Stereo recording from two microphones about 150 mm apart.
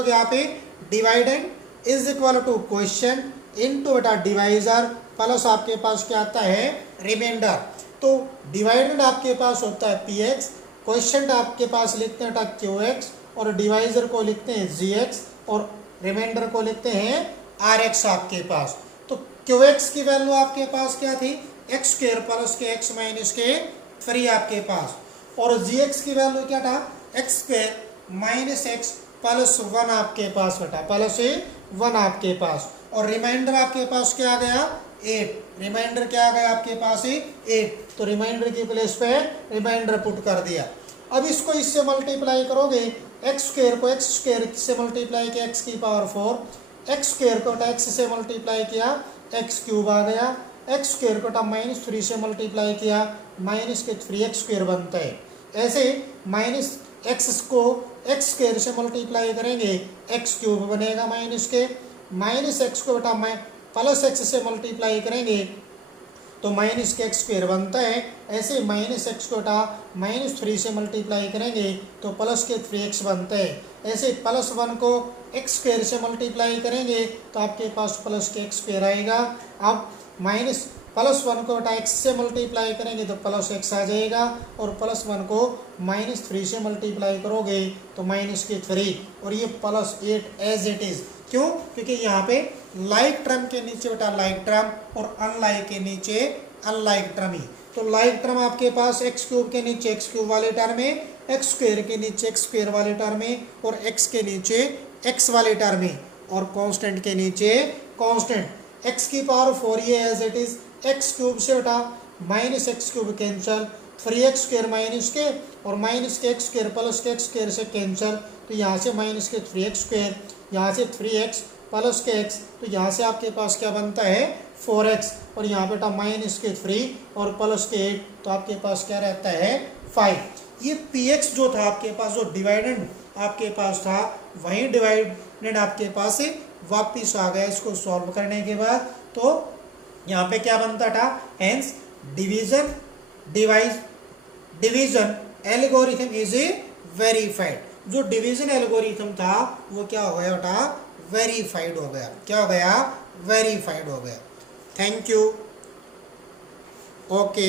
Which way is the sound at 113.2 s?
40° right (ahead or behind).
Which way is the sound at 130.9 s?
60° right (ahead or behind).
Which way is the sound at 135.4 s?
45° right (ahead or behind).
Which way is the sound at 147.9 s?
70° right (ahead or behind).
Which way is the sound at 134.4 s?
60° right (ahead or behind).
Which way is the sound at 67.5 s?
30° right (ahead or behind).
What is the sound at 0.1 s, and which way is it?
Speech, 55° right (ahead or behind).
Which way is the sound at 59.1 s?
40° right (ahead or behind).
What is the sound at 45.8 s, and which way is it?
Speech, 35° right (ahead or behind).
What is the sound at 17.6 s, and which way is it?
A woman's voice, 60° right (ahead or behind).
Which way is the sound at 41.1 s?
35° right (ahead or behind).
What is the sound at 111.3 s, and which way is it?
A woman's voice, 40° right (ahead or behind).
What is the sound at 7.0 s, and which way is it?
A woman's voice, 60° right (ahead or behind).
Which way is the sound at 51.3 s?
30° right (ahead or behind).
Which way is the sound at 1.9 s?
45° right (ahead or behind).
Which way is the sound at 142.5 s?
45° right (ahead or behind).